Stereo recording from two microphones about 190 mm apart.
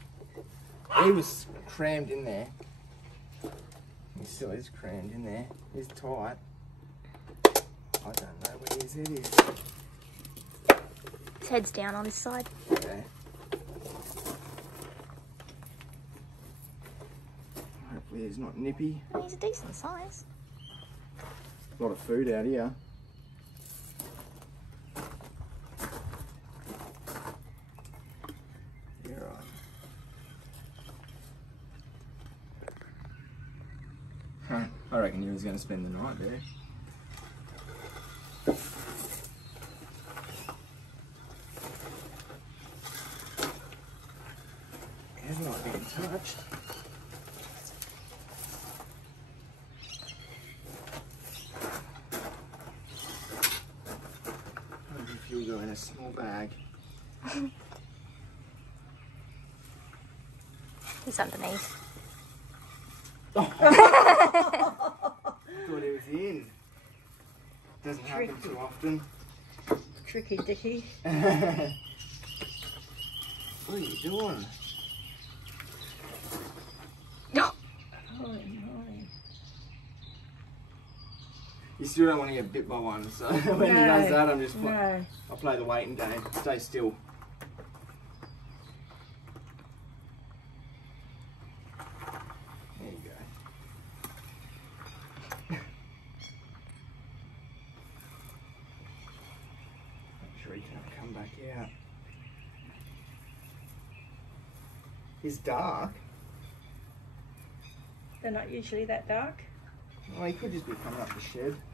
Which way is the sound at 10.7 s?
Centre (ahead or behind).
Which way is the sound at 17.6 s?
5° left (ahead or behind).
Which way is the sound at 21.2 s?
Centre (ahead or behind).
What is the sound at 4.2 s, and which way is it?
Speech, centre (ahead or behind).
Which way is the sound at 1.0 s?
Centre (ahead or behind).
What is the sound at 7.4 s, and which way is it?
Typewriter, centre (ahead or behind).